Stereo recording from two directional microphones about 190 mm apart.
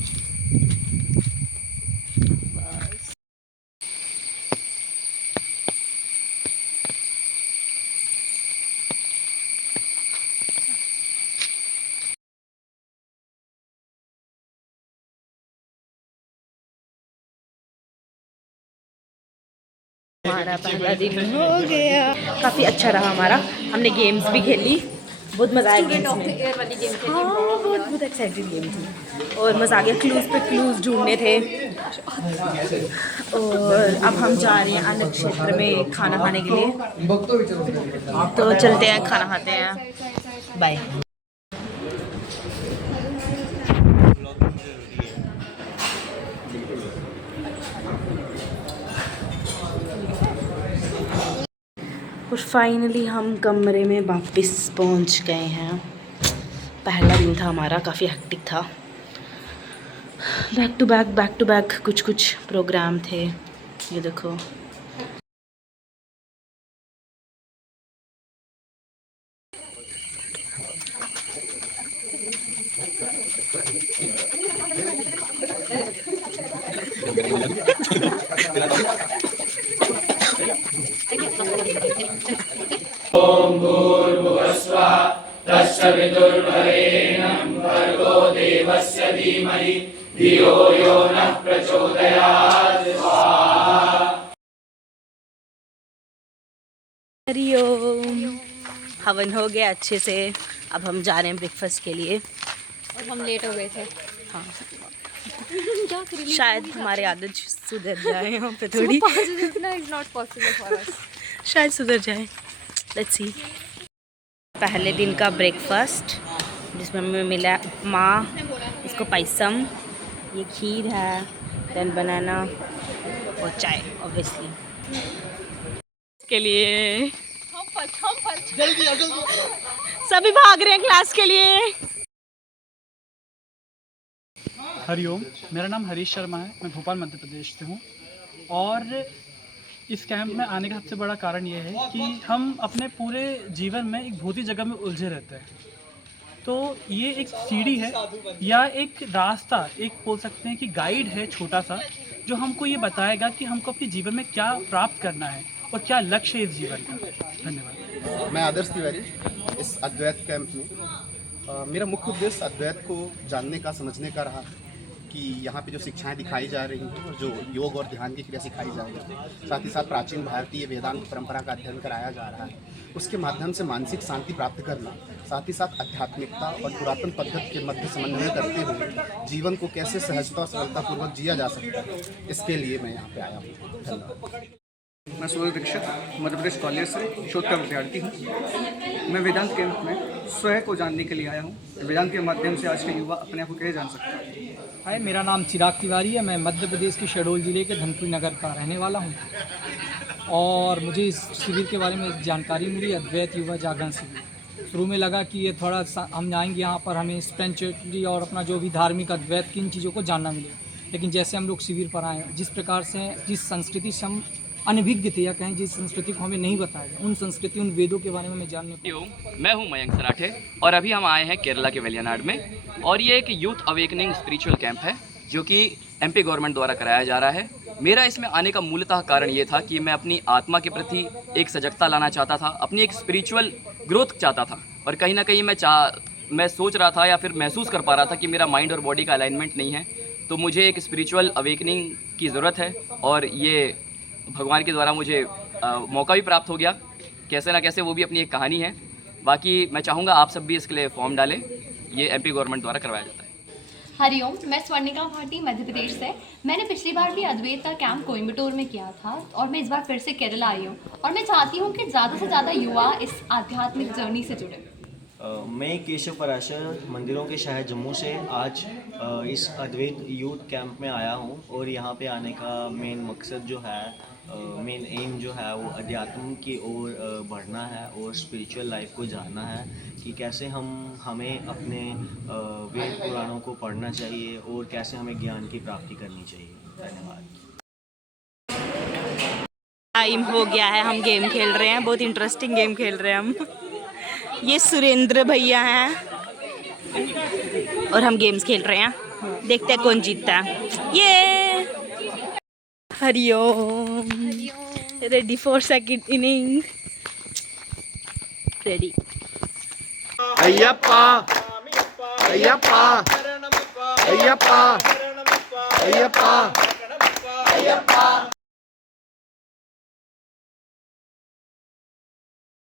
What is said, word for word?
बस हमारा पहला दिन हो गया। काफ़ी अच्छा रहा हमारा, हमने गेम्स भी खेली, बहुत मज़ा आया गेम्स में। एयर वाली गेम थी, हाँ बहुत बहुत एक्साइटिंग गेम थी और मज़ा आ गया। क्लूज़ पे क्लूज़ ढूंढने थे और अब हम जा रहे हैं अन्य क्षेत्र में खाना खाने के लिए, तो चलते हैं खाना खाते हैं। बाय। और फाइनली हम कमरे में वापस पहुंच गए हैं। पहला दिन था हमारा, काफ़ी हेक्टिक था। Back to back back to back कुछ कुछ प्रोग्राम थे, ये देखो। ओम भूर्भुवस्वः तत्सवितुर्वरेण्यं भर्गो देवस्य धीमहि धियो यो नः प्रचोदयात् स्वाहा। हरिओम। हवन हो गया अच्छे से, अब हम जा रहे हैं ब्रेकफास्ट के लिए और हम लेट हो गए थे। हाँ शायद हमारी आदत सुधर जाए यहाँ पे थोड़ी। It's not possible for us, शायद सुधर जाए, लेट्स सी। पहले दिन का ब्रेकफास्ट जिसमें हमें मिला माँ, इसको पायसम, ये खीर है, देन बनाना और चाय ऑब्वियसली के लिए। सभी भाग रहे हैं क्लास के लिए। हरिओम, मेरा नाम हरीश शर्मा है, मैं भोपाल मध्य प्रदेश से हूँ और इस कैंप में आने का सबसे बड़ा कारण ये है कि हम अपने पूरे जीवन में एक भौतिक जगह में उलझे रहते हैं, तो ये एक सीढ़ी है या एक रास्ता, एक बोल सकते हैं कि गाइड है छोटा सा, जो हमको ये बताएगा कि हमको अपने जीवन में क्या प्राप्त करना है और क्या लक्ष्य है इस जीवन का। धन्यवाद। मैं आदर्श तिवारी, इस अद्वैत कैंप में आ, मेरा मुख्य उद्देश्य अद्वैत को जानने का, समझने का रहा कि यहाँ पे जो शिक्षाएं दिखाई जा रही हैं और जो योग और ध्यान की क्रिया सिखाई जा रही है, साथ ही साथ प्राचीन भारतीय वेदांत परंपरा का अध्ययन कराया जा रहा है, उसके माध्यम से मानसिक शांति प्राप्त करना, साथ ही साथ आध्यात्मिकता और पुरातन पद्धति के मध्य समन्वय करते हुए जीवन को कैसे सहजता और सरलतापूर्वक जिया जा सकता है, इसके लिए मैं यहाँ पे आया हूँ। धन्यवाद। मैं सूर्य दीक्षित मध्य प्रदेश कॉलेज से शोध का विद्यार्थी हूँ। मैं वेदांत केंद्र में स्वयं को जानने के लिए आया हूँ। वेदांत के माध्यम से आज के युवा अपने आप को कैसे जान सकते हैं। हाय, मेरा नाम चिराग तिवारी है। मैं मध्य प्रदेश के शहडोल ज़िले के धनपुरी नगर का रहने वाला हूँ और मुझे इस शिविर के बारे में जानकारी मिली, अद्वैत युवा जागरण शिविर। शुरू में लगा कि ये थोड़ा हम जाएंगे यहाँ पर हमें स्पिरिचुअलिटी और अपना जो भी धार्मिक अद्वैत की इन चीज़ों को जानना मिले, लेकिन जैसे हम लोग शिविर पर आए, जिस प्रकार से जिस संस्कृति से हम अनभिज्ञ थे या कहें जिस संस्कृति को हमें नहीं बताया गया, उन संस्कृति उन वेदों के बारे में मैं जानने हूँ। मैं हूँ मयंक सराठे और अभी हम आए हैं केरला के वेलियनाड में, और ये एक यूथ अवेकनिंग स्पिरिचुअल कैंप है जो कि एमपी गवर्नमेंट द्वारा कराया जा रहा है। मेरा इसमें आने का मूलतः कारण ये था कि मैं अपनी आत्मा के प्रति एक सजगता लाना चाहता था, अपनी एक स्पिरिचुअल ग्रोथ चाहता था, और कहीं ना कहीं मैं चाह मैं सोच रहा था या फिर महसूस कर पा रहा था कि मेरा माइंड और बॉडी का अलाइनमेंट नहीं है, तो मुझे एक स्पिरिचुअल अवेकनिंग की ज़रूरत है। और ये भगवान के द्वारा मुझे आ, मौका भी प्राप्त हो गया, कैसे ना कैसे, वो भी अपनी एक कहानी है। बाकी मैं चाहूँगा आप सब भी इसके लिए फॉर्म डालें, ये एमपी गवर्नमेंट द्वारा करवाया जाता है। हरिओम, मैं स्वर्णिका भाटी मध्य प्रदेश से। मैंने पिछली बार भी अद्वैत का कैंप कोयम्बटूर में किया था और मैं इस बार फिर से केरला आई हूँ, और मैं चाहती हूँ कि ज़्यादा से ज़्यादा युवा इस आध्यात्मिक जर्नी से जुड़े। Uh, मैं केशव पराशर मंदिरों के शहर जम्मू से आज uh, इस अद्वैत यूथ कैंप में आया हूँ, और यहाँ पे आने का मेन मकसद जो है, मेन uh, एम जो है वो अध्यात्म की ओर uh, बढ़ना है और स्पिरिचुअल लाइफ को जानना है कि कैसे हम हमें अपने uh, वेद पुराणों को पढ़ना चाहिए और कैसे हमें ज्ञान की प्राप्ति करनी चाहिए। धन्यवाद। टाइम हो गया है, हम गेम खेल रहे हैं, बहुत इंटरेस्टिंग गेम खेल रहे हैं हम। ये सुरेंद्र भैया हैं और हम गेम्स खेल रहे हैं, देखते हैं कौन जीतता है। ये Hariom, ready for second inning, ready. Ayyappa Ayyappa Ayyappa Ayyappa Ayyappa.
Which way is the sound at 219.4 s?
Centre (ahead or behind).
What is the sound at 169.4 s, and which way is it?
Speech, 10° left (ahead or behind).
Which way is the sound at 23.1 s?
5° left (ahead or behind).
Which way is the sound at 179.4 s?
15° left (ahead or behind).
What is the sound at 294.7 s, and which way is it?
A woman's voice, 15° right (ahead or behind).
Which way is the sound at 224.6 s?
15° left (ahead or behind).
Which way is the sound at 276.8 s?
15° left (ahead or behind).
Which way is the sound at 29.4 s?
10° left (ahead or behind).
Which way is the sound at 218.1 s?
25° left (ahead or behind).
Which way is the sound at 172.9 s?
10° left (ahead or behind).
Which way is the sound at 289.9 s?
Centre (ahead or behind).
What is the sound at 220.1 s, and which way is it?
Speech, 10° left (ahead or behind).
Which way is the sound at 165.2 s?
10° left (ahead or behind).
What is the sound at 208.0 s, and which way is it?
Speech, 25° left (ahead or behind).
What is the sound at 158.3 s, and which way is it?
A man's voice, centre (ahead or behind).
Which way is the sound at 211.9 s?
25° left (ahead or behind).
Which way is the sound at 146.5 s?
15° left (ahead or behind).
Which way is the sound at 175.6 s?
10° left (ahead or behind).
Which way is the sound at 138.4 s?
15° left (ahead or behind).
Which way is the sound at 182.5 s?
10° left (ahead or behind).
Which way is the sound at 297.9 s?
5° right (ahead or behind).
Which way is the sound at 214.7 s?
10° left (ahead or behind).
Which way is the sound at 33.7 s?
15° left (ahead or behind).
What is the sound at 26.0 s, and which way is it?
A man's voice, 10° left (ahead or behind).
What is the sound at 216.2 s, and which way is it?
Speech, 15° left (ahead or behind).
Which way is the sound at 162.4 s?
10° left (ahead or behind).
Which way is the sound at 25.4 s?
20° left (ahead or behind).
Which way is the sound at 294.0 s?
5° right (ahead or behind).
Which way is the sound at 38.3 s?
Centre (ahead or behind).